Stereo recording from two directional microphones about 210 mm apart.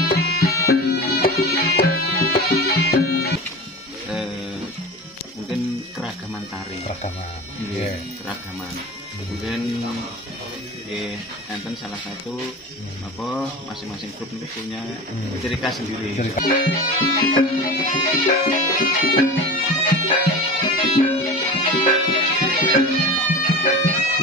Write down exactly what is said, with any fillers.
Eh, mungkin keragaman tari. Keragaman. Yeah. Keragaman. Kemudian eh enten salah satu hmm. apa masing-masing grup itu punya hmm. ciri khas sendiri. Ciri khas.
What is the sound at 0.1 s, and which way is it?
Music, 50° left (ahead or behind).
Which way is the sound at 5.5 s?
Centre (ahead or behind).